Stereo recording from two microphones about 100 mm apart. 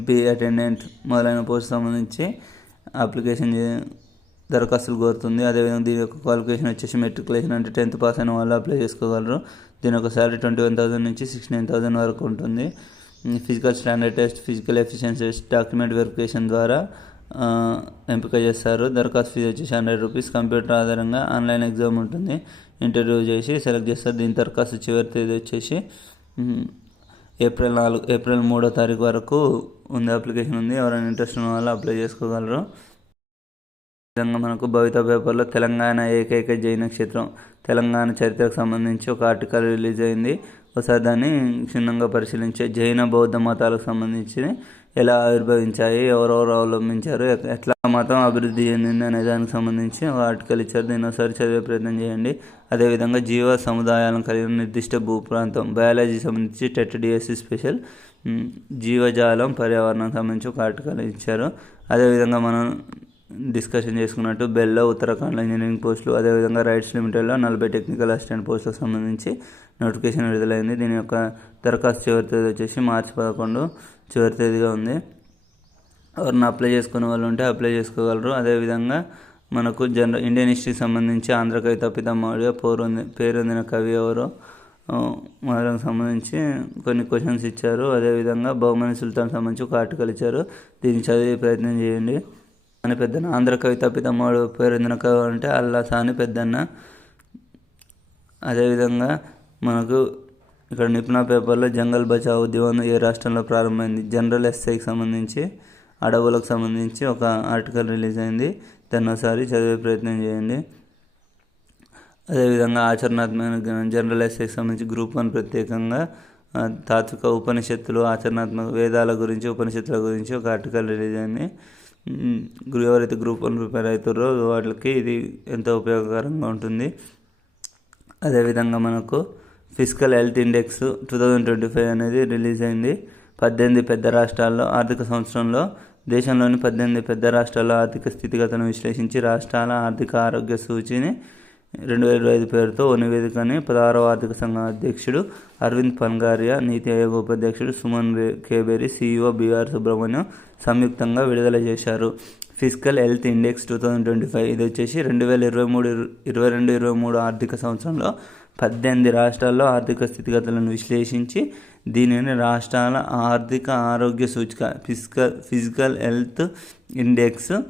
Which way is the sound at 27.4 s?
60° left (ahead or behind).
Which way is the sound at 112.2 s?
Centre (ahead or behind).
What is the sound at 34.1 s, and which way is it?
A man's voice, 5° left (ahead or behind).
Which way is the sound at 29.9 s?
20° left (ahead or behind).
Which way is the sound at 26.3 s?
40° left (ahead or behind).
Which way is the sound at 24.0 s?
50° left (ahead or behind).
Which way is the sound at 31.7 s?
5° left (ahead or behind).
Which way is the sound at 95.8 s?
5° left (ahead or behind).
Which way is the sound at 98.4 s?
10° left (ahead or behind).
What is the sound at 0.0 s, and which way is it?
Speech, 30° left (ahead or behind).